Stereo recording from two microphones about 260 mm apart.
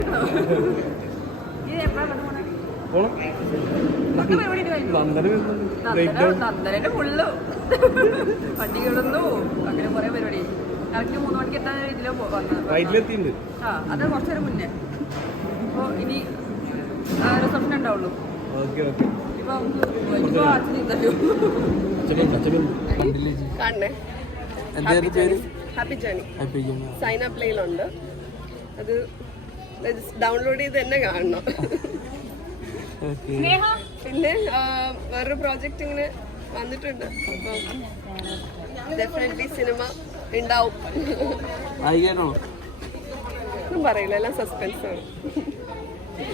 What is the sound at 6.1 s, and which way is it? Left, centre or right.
A woman's voice, centre.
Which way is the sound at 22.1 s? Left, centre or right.
Right.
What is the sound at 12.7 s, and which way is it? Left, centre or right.
Speech, right.